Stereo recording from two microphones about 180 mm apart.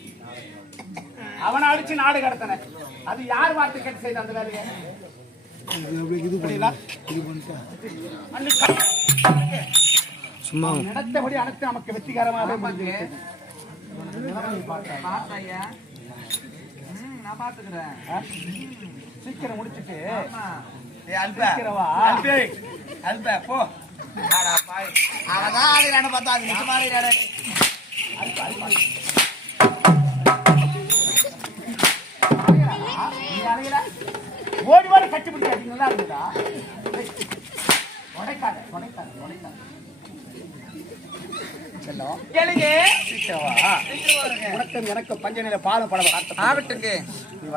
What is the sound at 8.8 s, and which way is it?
Music, 25° right (ahead or behind).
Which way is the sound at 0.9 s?
Centre (ahead or behind).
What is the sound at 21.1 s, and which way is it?
Speech, 10° left (ahead or behind).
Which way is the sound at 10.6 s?
30° left (ahead or behind).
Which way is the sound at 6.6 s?
Centre (ahead or behind).